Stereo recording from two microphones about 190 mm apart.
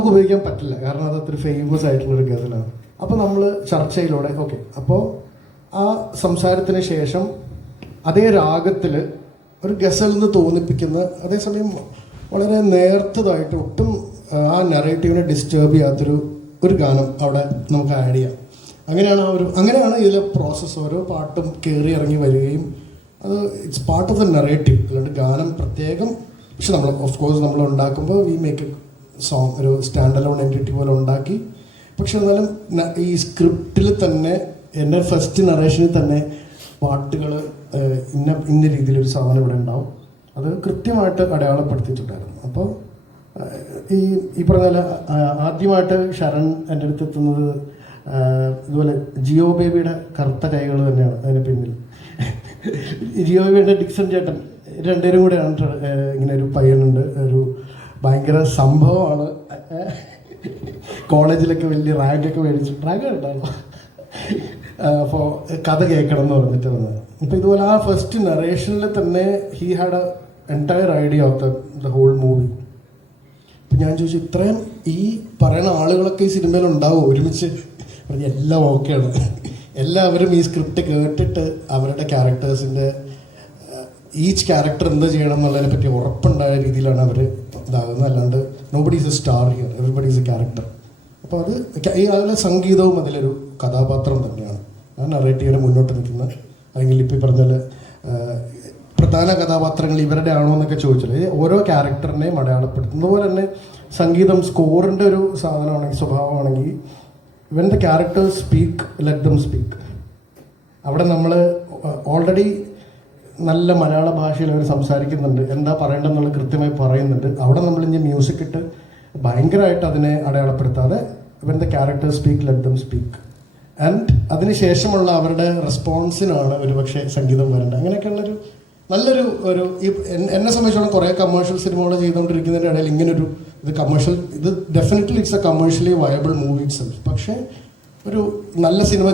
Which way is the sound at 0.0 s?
35° right (ahead or behind).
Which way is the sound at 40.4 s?
35° right (ahead or behind).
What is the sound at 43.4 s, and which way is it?
Speech, 35° right (ahead or behind).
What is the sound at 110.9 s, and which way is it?
A man's voice, 40° right (ahead or behind).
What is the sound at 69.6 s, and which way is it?
Speech, 35° right (ahead or behind).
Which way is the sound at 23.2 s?
35° right (ahead or behind).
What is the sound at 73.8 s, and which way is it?
Speech, 35° right (ahead or behind).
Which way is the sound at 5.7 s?
35° right (ahead or behind).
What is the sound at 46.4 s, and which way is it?
Mantra, 35° right (ahead or behind).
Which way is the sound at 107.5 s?
35° right (ahead or behind).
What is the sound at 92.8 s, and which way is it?
A man's voice, 35° right (ahead or behind).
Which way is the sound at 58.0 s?
35° right (ahead or behind).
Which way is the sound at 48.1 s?
35° right (ahead or behind).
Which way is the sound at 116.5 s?
35° right (ahead or behind).